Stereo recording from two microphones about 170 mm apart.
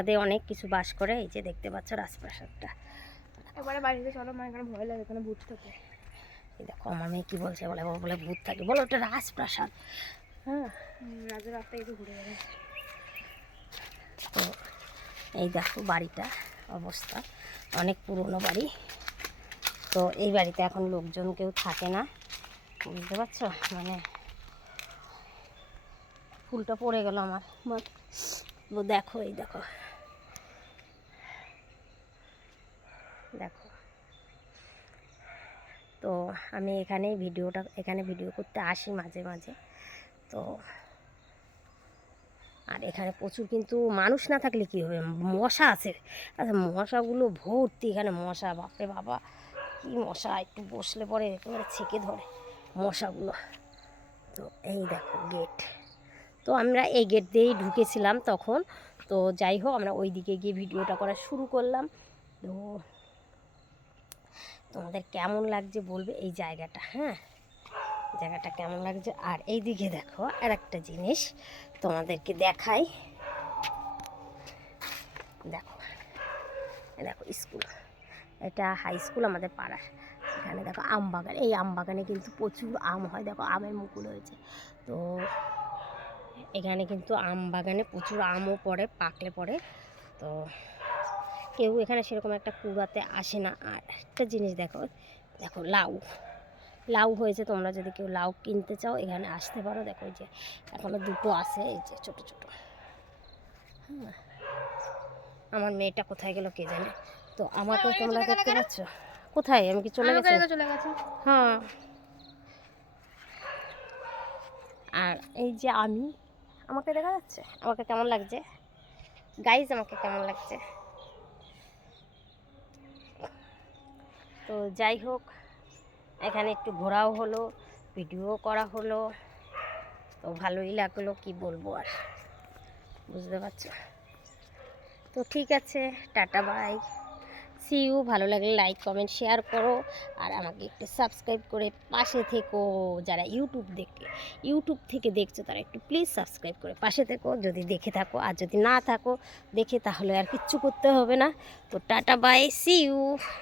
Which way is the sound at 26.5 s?
20° right (ahead or behind).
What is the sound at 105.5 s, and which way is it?
Speech, 45° right (ahead or behind).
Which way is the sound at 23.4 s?
15° right (ahead or behind).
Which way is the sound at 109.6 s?
10° right (ahead or behind).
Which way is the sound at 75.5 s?
20° right (ahead or behind).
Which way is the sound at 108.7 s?
10° right (ahead or behind).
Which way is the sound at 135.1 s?
15° right (ahead or behind).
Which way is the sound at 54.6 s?
15° right (ahead or behind).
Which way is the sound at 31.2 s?
Centre (ahead or behind).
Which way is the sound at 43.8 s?
20° right (ahead or behind).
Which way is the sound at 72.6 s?
25° right (ahead or behind).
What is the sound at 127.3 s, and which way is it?
Speech, 5° left (ahead or behind).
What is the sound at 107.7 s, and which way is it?
A woman's voice, 40° left (ahead or behind).